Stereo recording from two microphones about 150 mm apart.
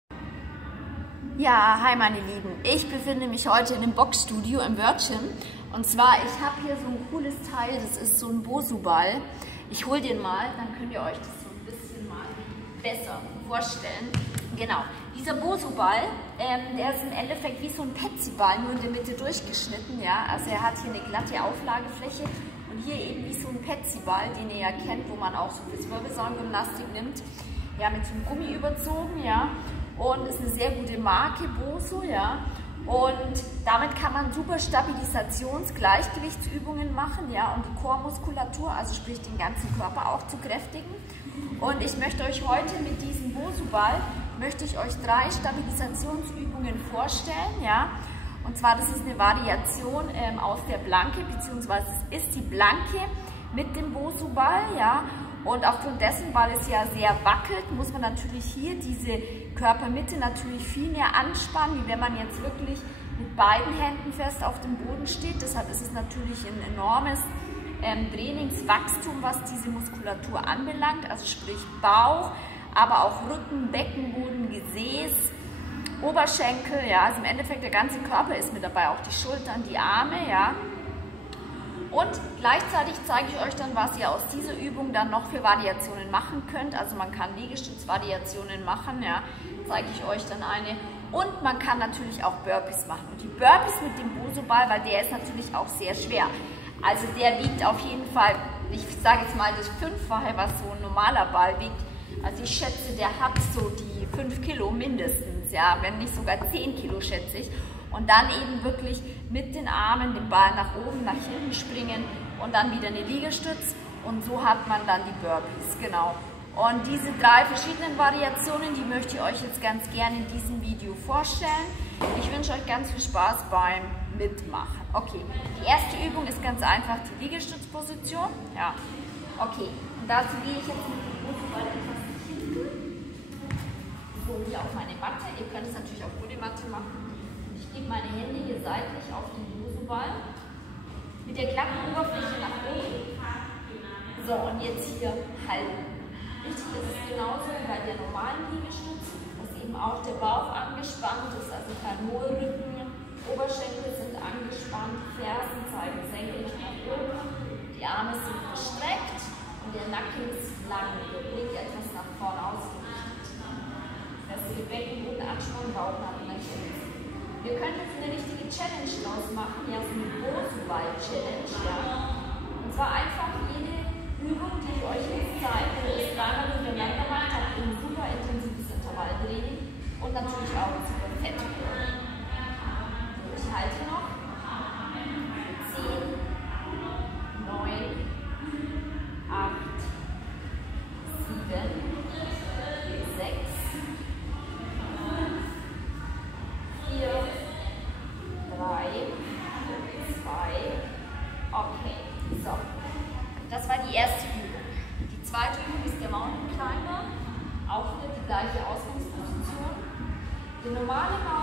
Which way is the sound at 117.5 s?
10° right (ahead or behind).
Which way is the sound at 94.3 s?
10° right (ahead or behind).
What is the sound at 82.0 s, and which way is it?
A woman's voice, 5° right (ahead or behind).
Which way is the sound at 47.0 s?
10° right (ahead or behind).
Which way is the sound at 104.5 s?
5° right (ahead or behind).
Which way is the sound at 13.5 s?
5° left (ahead or behind).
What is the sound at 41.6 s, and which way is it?
A woman's voice, 15° right (ahead or behind).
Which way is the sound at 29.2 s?
10° right (ahead or behind).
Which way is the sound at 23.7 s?
15° right (ahead or behind).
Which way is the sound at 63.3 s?
10° right (ahead or behind).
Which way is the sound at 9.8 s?
Centre (ahead or behind).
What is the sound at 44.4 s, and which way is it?
A woman's voice, 20° right (ahead or behind).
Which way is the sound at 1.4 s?
15° right (ahead or behind).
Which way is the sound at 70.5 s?
10° right (ahead or behind).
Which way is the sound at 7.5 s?
20° right (ahead or behind).